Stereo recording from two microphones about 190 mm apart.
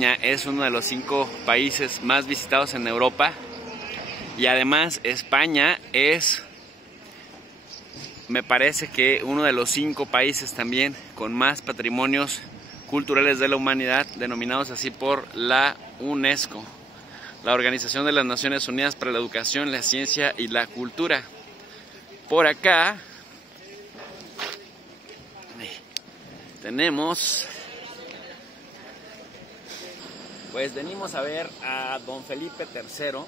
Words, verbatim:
Es uno de los cinco países más visitados en Europa y además España es, me parece que uno de los cinco países también con más patrimonios culturales de la humanidad, denominados así por la UNESCO, la Organización de las Naciones Unidas para la Educación, la Ciencia y la Cultura. Por acá tenemos... Pues venimos a ver a don Felipe tercero,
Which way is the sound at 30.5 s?
10° left (ahead or behind).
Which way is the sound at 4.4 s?
Centre (ahead or behind).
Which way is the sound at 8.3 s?
5° left (ahead or behind).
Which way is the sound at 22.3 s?
5° left (ahead or behind).